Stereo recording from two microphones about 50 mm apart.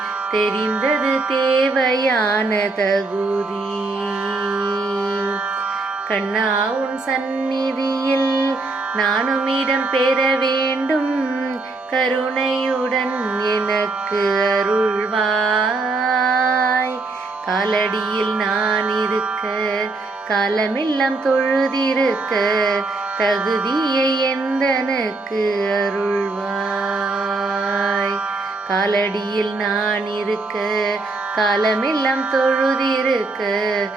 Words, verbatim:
தெரிந்தது தேவையான தகுதி. கண்ணா உன் சந்நிதியில் நானும் இடம் பெற வேண்டும், கருணையுடன் எனக்கு அருள்வாய். காலடியில் நான் இருக்க, காலமெல்லாம் தொழுதிருக்க, தகுதியை எந்தனுக்கு அருள்வாய். காலடியில் நான் இருக்க, காலமெல்லாம் தொழுதிருக்க,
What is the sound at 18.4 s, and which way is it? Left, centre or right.
Music, right.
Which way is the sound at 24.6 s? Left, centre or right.
Centre.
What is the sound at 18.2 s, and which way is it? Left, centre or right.
Music, centre.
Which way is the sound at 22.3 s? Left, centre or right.
Centre.